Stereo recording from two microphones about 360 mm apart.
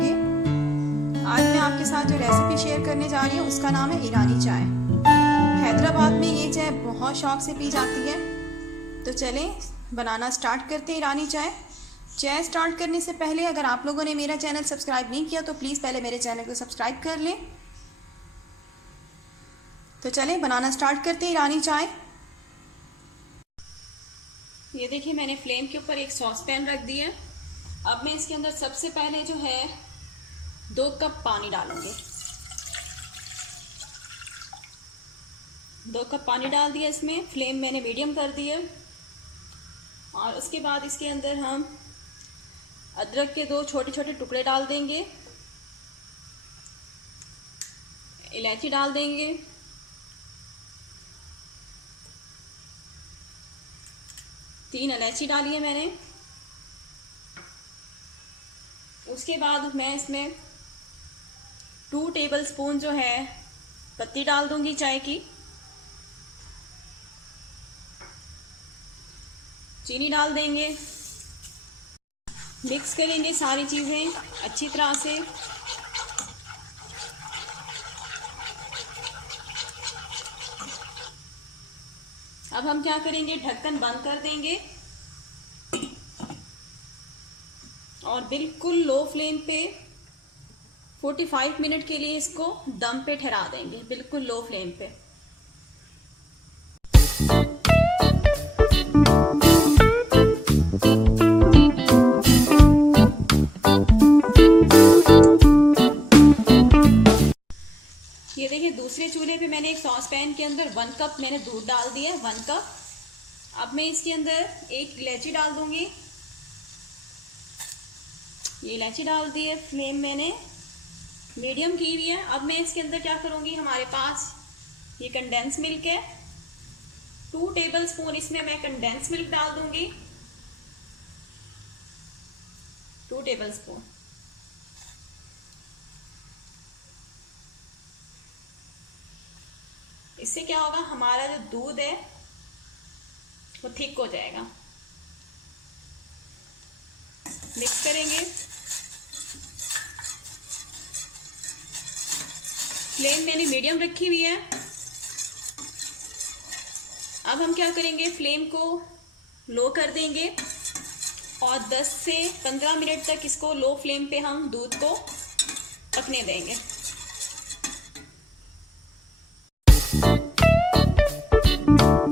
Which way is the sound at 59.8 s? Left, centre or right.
Centre.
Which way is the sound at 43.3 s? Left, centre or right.
Centre.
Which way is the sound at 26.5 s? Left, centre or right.
Left.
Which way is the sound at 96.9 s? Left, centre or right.
Centre.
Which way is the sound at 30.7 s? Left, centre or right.
Centre.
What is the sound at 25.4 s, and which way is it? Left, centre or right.
A woman's voice, left.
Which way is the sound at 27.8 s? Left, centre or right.
Left.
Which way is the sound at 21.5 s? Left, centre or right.
Centre.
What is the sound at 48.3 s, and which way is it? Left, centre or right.
A woman's voice, centre.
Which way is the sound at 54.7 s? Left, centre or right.
Centre.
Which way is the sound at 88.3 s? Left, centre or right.
Centre.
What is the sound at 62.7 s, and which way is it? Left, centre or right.
A woman's voice, left.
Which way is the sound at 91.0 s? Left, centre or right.
Centre.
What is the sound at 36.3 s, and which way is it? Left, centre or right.
A woman's voice, centre.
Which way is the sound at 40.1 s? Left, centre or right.
Left.